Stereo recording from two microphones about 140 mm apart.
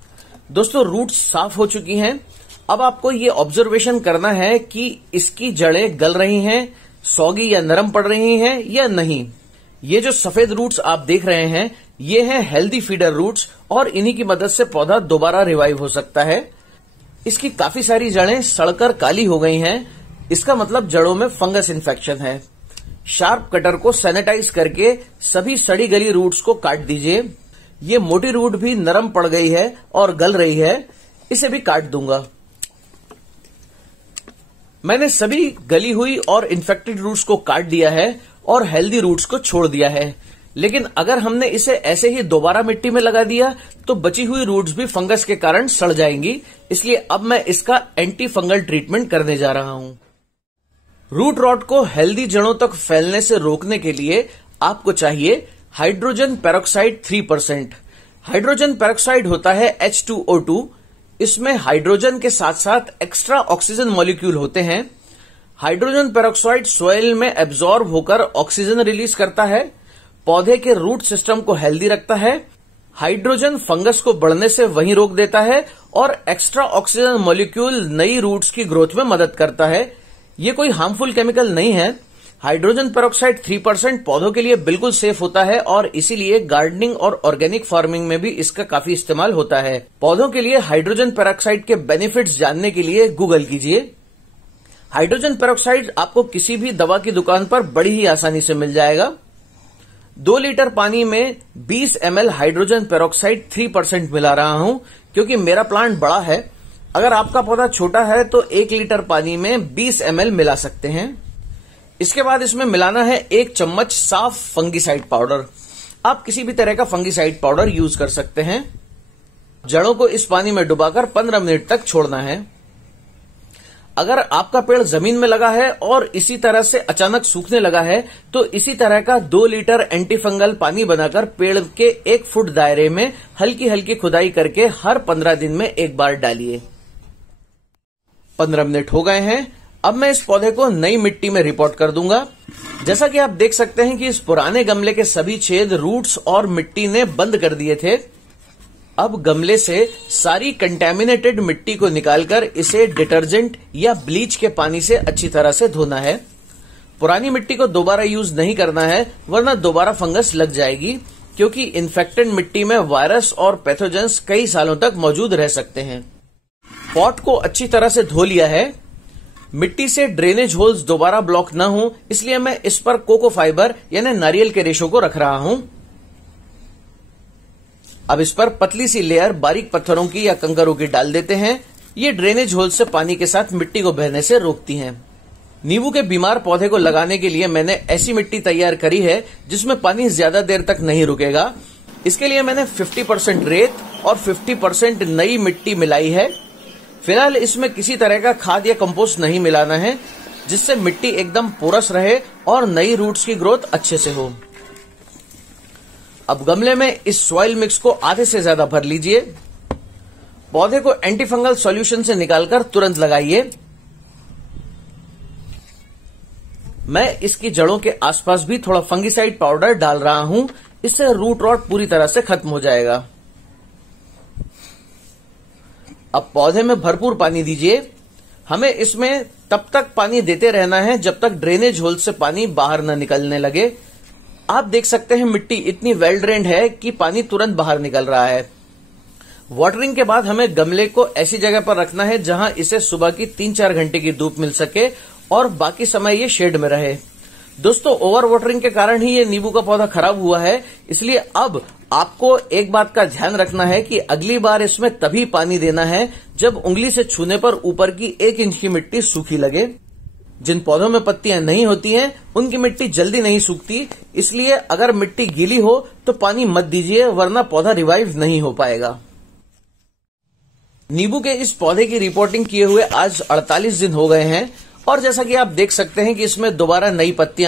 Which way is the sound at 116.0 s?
5° right (ahead or behind).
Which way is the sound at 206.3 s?
5° right (ahead or behind).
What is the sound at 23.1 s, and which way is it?
Speech, 10° right (ahead or behind).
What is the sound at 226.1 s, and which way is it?
A man's voice, 5° right (ahead or behind).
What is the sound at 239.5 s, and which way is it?
Speech, 5° right (ahead or behind).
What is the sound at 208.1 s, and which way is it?
A man's voice, centre (ahead or behind).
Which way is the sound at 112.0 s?
Centre (ahead or behind).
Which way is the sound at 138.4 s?
Centre (ahead or behind).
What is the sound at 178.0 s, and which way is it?
Speech, centre (ahead or behind).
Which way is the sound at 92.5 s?
10° right (ahead or behind).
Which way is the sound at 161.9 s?
5° right (ahead or behind).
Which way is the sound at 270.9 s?
5° left (ahead or behind).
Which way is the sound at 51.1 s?
5° right (ahead or behind).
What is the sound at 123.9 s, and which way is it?
A man's voice, 10° right (ahead or behind).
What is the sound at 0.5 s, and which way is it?
Speech, 5° right (ahead or behind).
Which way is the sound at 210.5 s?
5° right (ahead or behind).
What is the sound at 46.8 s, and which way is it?
Speech, 10° right (ahead or behind).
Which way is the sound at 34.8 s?
10° right (ahead or behind).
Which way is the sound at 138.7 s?
Centre (ahead or behind).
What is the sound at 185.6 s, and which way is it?
Speech, centre (ahead or behind).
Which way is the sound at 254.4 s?
10° right (ahead or behind).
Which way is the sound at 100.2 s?
10° right (ahead or behind).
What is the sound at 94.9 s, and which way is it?
Speech, 15° right (ahead or behind).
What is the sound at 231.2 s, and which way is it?
Speech, centre (ahead or behind).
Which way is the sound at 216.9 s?
10° right (ahead or behind).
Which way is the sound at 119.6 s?
Centre (ahead or behind).